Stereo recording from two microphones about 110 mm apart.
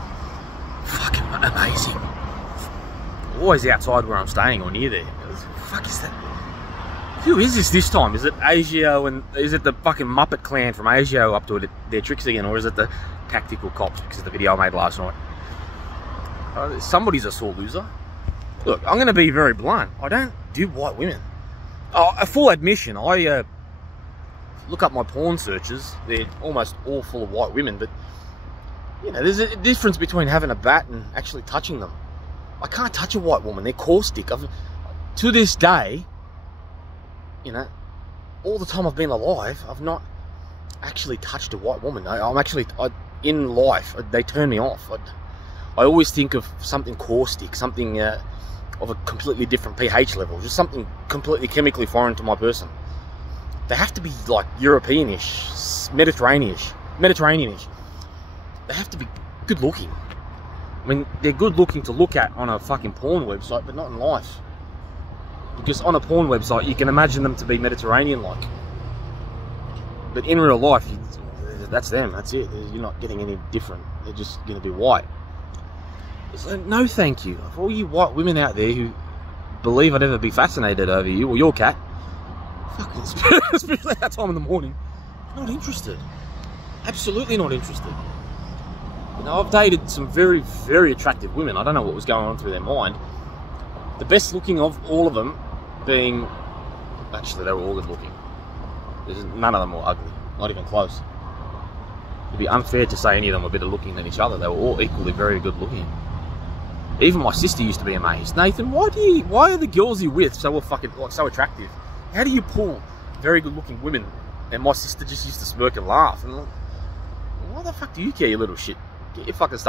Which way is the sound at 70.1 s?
30° right (ahead or behind).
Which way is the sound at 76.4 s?
30° right (ahead or behind).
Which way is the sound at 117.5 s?
35° right (ahead or behind).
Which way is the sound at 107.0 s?
35° right (ahead or behind).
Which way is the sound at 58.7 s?
35° right (ahead or behind).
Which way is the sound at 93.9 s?
30° right (ahead or behind).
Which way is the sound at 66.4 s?
30° right (ahead or behind).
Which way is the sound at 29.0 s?
35° right (ahead or behind).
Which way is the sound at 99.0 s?
35° right (ahead or behind).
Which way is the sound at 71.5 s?
25° right (ahead or behind).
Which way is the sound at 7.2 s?
35° right (ahead or behind).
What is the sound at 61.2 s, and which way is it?
Speech, 30° right (ahead or behind).